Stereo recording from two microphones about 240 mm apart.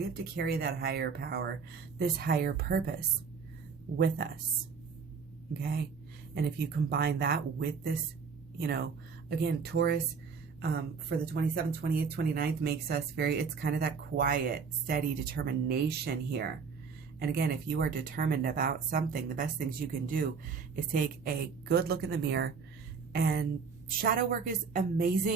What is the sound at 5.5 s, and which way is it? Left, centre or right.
Speech, right.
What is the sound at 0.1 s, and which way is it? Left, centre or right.
Speech, right.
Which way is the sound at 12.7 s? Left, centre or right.
Right.